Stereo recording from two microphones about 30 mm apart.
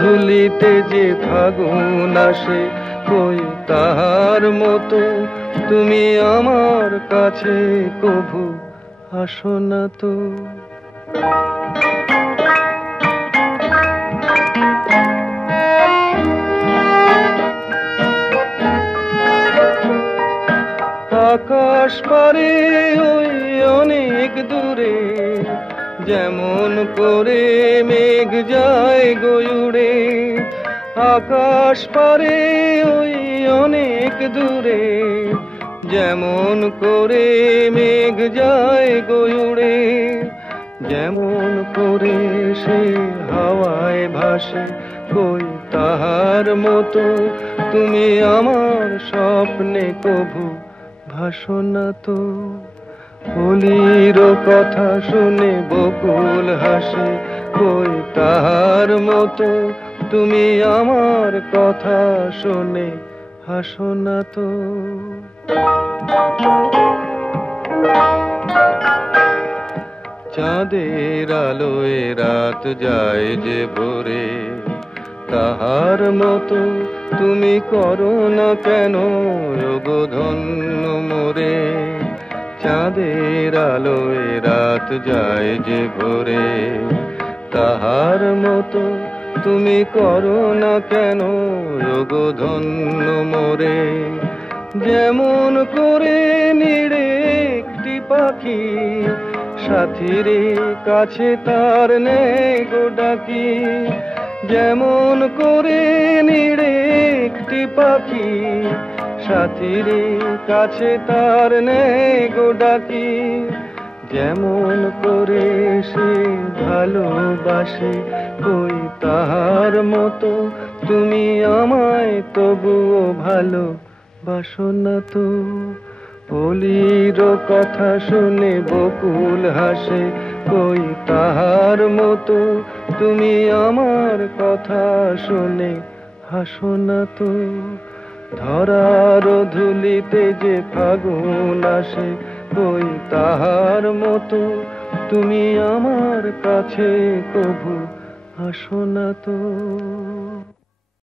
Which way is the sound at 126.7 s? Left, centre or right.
Centre.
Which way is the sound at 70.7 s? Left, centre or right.
Left.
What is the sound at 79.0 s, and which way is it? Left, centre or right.
Music, left.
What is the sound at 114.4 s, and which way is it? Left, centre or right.
Mantra, left.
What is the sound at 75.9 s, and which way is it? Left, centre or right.
Music, left.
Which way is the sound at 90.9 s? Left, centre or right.
Centre.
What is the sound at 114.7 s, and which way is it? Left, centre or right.
Music, left.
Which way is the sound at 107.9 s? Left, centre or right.
Centre.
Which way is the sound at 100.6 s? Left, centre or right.
Left.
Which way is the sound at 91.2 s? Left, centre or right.
Left.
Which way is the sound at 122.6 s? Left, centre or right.
Left.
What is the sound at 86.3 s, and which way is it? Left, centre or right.
Music, centre.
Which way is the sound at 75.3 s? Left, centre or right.
Centre.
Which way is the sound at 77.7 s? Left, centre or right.
Left.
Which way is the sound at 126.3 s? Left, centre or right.
Left.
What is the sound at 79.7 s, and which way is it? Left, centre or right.
Music, centre.